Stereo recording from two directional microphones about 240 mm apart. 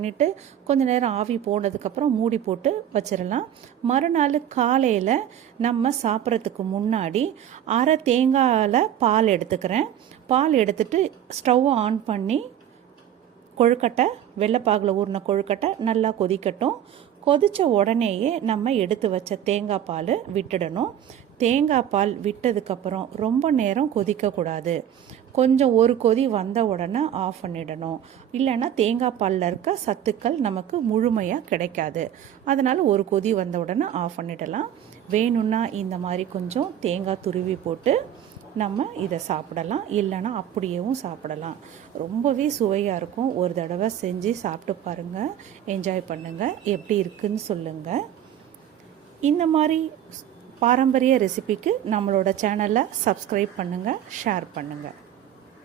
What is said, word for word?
பண்ணிட்டு கொஞ்ச நேரம் ஆவி போனதுக்கப்புறம் மூடி போட்டு வச்சிடலாம். மறுநாள் காலையில் நம்ம சாப்பிட்றதுக்கு முன்னாடி அரை தேங்காயில் பால் எடுத்துக்கிறேன். பால் எடுத்துட்டு ஸ்டவ்வை ஆன் பண்ணி கொழுக்கட்டை, வெள்ளைப்பாகில் ஊறின கொழுக்கட்டை நல்லா கொதிக்கட்டும். கொதித்த உடனேயே நம்ம எடுத்து வச்ச தேங்காய் பால் விட்டுடணும். தேங்காய் பால் விட்டதுக்கப்புறம் ரொம்ப நேரம் கொதிக்கக்கூடாது. கொஞ்சம் ஒரு கொதி வந்த உடனே ஆஃப் பண்ணிடணும். இல்லைன்னா தேங்காய் பாலில் இருக்க சத்துக்கள் நமக்கு முழுமையாக கிடைக்காது. அதனால் ஒரு கொதி வந்த உடனே ஆஃப் பண்ணிடலாம். வேணும்னா இந்த மாதிரி கொஞ்சம் தேங்காய் துருவி போட்டு நம்ம இதை சாப்பிடலாம். இல்லைன்னா அப்படியேவும் சாப்பிடலாம். ரொம்பவே சுவையாக இருக்கும். ஒரு தடவை செஞ்சு சாப்பிட்டு பாருங்கள், என்ஜாய் பண்ணுங்கள், எப்படி இருக்குன்னு சொல்லுங்கள். இந்த மாதிரி பாரம்பரிய ரெசிபிக்கு நம்மளோட சேனலை சப்ஸ்கிரைப் பண்ணுங்கள், ஷேர் பண்ணுங்கள்.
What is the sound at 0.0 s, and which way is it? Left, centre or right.
A woman's voice, right.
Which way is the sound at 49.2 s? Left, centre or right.
Right.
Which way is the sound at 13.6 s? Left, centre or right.
Right.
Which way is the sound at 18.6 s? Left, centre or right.
Right.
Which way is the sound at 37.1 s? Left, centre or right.
Right.